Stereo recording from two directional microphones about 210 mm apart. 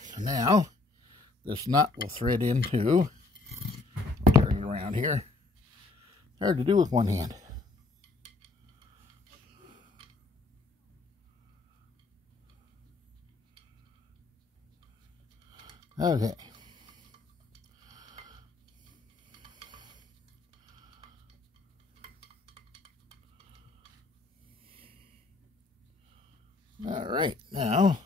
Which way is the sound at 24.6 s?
25° right (ahead or behind).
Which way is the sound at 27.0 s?
20° right (ahead or behind).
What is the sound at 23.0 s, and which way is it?
Stir, 30° right (ahead or behind).